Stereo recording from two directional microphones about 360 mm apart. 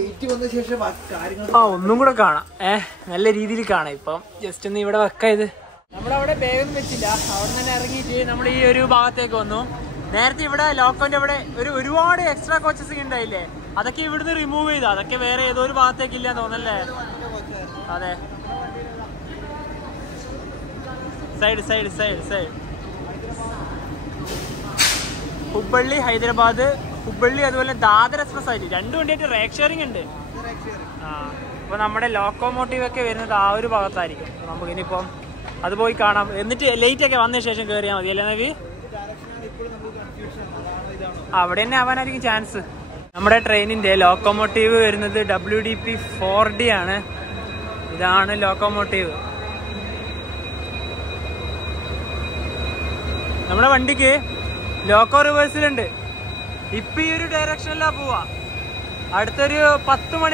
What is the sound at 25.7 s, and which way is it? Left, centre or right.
Speech, centre.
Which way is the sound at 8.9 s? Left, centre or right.
Centre.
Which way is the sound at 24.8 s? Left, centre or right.
Left.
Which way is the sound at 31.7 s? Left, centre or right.
Centre.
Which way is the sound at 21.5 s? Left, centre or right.
Centre.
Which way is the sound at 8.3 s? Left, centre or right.
Left.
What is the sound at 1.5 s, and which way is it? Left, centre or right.
Speech, centre.